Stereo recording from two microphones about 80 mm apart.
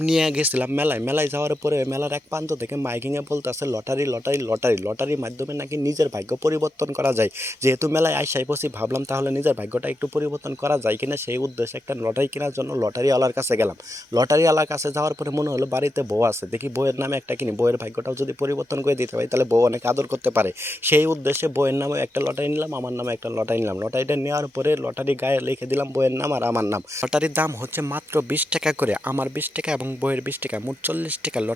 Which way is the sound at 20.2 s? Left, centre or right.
Right.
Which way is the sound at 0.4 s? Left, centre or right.
Right.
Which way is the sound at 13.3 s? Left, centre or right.
Right.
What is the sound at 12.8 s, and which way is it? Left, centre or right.
A man's voice, right.